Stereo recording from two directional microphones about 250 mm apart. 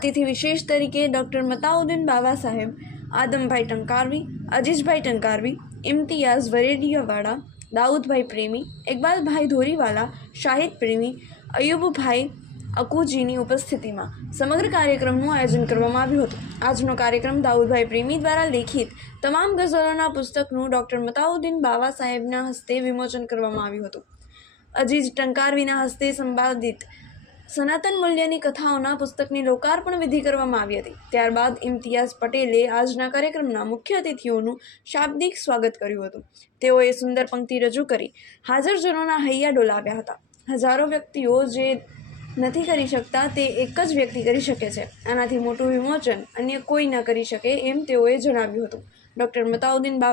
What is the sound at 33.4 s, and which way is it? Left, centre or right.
A woman's voice, left.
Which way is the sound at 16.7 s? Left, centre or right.
Left.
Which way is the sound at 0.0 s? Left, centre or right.
Left.